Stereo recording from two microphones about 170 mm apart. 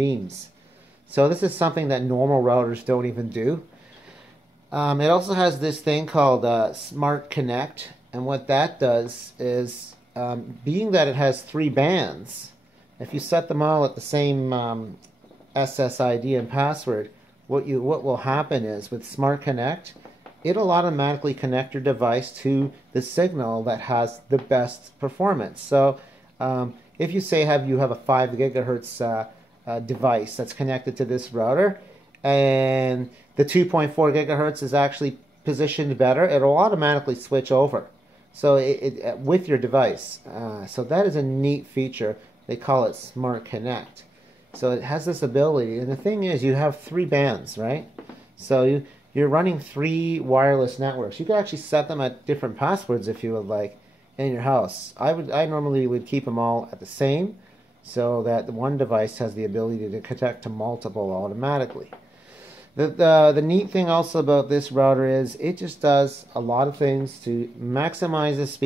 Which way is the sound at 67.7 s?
10° right (ahead or behind).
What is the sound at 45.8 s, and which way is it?
Speech, 10° right (ahead or behind).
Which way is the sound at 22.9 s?
10° right (ahead or behind).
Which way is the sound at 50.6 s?
25° right (ahead or behind).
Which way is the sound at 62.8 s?
10° right (ahead or behind).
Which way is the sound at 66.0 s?
35° right (ahead or behind).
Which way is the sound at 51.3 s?
10° right (ahead or behind).